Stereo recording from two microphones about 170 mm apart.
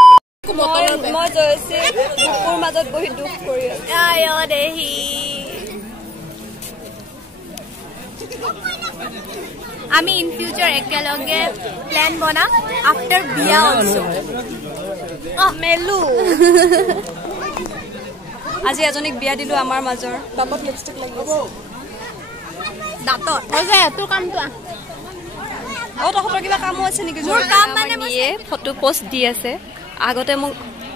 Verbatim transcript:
মই জয়সী বুকুৰ মাজত বহি দুখ কৰি আছো আয় দেহি আমি ইন ফিউচার একেলগে প্ল্যান বনা আফটার বিয়া অলসো মেলু আজি এজনিক বিয়া দিলো আমাৰ মাজৰ দাঁতত লিপষ্টিক লাগিছে দাঁতত হৈ যায় তোৰ কামটো ও তহঁতৰ কিবা কাম আছে নেকি মোৰ কাম মানে ফটো পোষ্ট দি আছে আগতে মোক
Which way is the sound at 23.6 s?
10° left (ahead or behind).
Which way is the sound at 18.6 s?
Centre (ahead or behind).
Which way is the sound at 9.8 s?
10° right (ahead or behind).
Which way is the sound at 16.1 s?
85° right.